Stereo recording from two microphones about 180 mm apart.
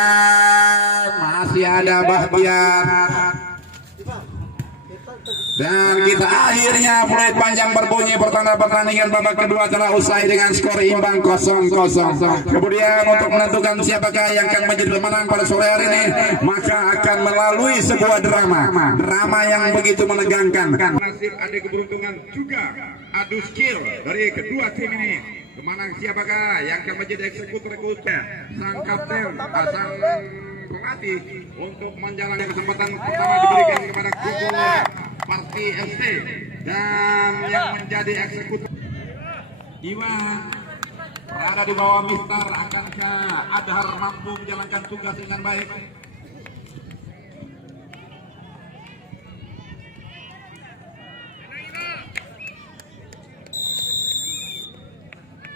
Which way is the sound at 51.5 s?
65° left (ahead or behind).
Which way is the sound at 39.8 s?
30° left (ahead or behind).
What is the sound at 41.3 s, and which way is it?
Speech, 30° left (ahead or behind).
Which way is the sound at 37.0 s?
55° right (ahead or behind).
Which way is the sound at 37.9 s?
55° right (ahead or behind).